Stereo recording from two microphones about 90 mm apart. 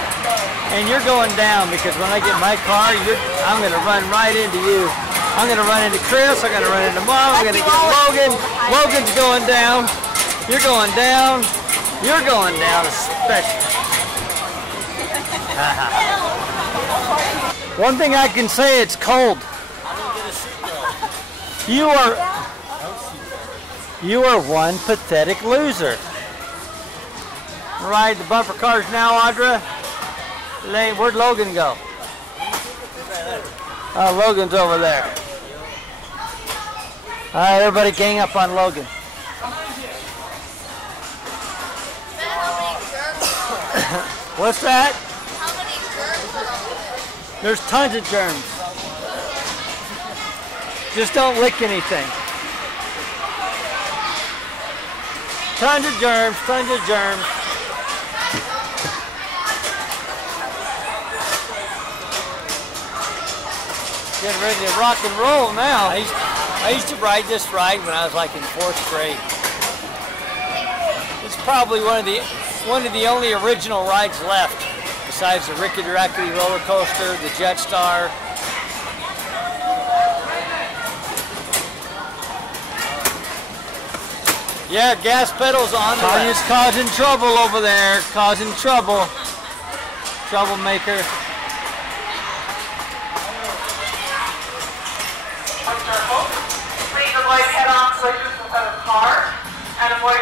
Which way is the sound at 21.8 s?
10° right (ahead or behind).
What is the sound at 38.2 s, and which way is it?
Speech, 10° right (ahead or behind).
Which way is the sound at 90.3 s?
Centre (ahead or behind).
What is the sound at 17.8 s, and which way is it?
Speech, 20° right (ahead or behind).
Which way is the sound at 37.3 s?
20° right (ahead or behind).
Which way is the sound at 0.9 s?
15° right (ahead or behind).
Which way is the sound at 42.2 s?
5° left (ahead or behind).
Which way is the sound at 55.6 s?
10° left (ahead or behind).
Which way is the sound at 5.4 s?
20° right (ahead or behind).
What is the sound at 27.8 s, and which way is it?
Speech, 15° right (ahead or behind).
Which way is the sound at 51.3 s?
10° left (ahead or behind).